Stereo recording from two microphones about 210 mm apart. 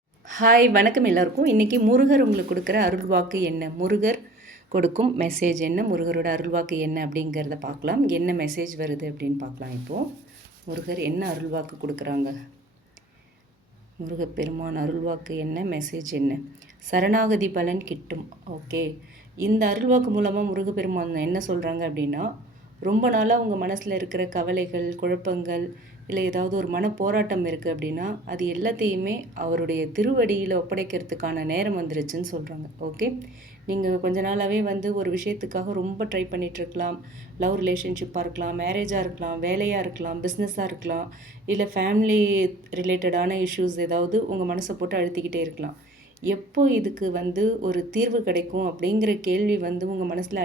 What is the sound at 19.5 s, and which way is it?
Speech, 40° right (ahead or behind).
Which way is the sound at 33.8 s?
40° right (ahead or behind).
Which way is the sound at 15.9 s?
60° right (ahead or behind).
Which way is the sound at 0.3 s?
40° right (ahead or behind).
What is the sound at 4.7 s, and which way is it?
A woman's voice, 30° right (ahead or behind).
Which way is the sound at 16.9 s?
40° right (ahead or behind).